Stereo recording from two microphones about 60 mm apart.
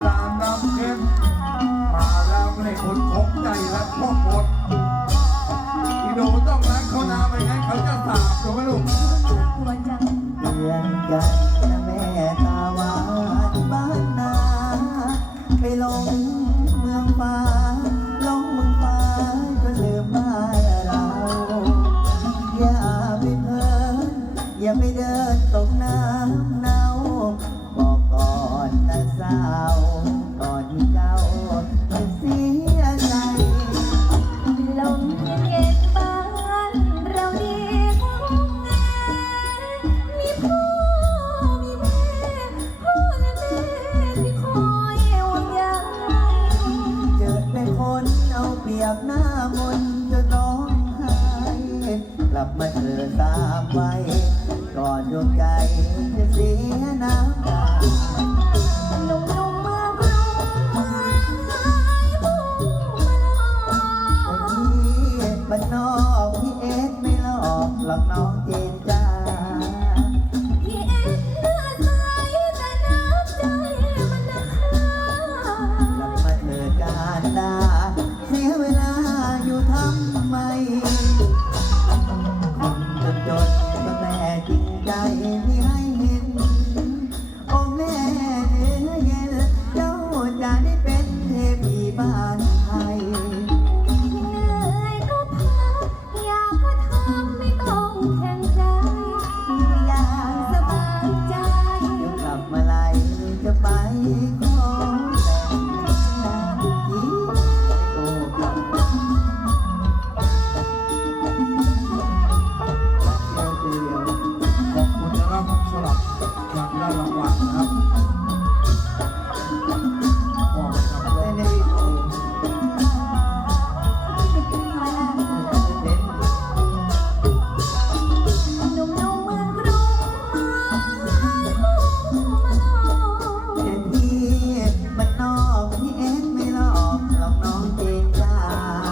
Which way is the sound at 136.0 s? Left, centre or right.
Left.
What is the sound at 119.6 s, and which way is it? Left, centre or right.
Music, left.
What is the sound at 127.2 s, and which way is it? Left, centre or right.
Music, left.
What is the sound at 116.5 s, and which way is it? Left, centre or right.
Music, left.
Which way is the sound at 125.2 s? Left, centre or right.
Left.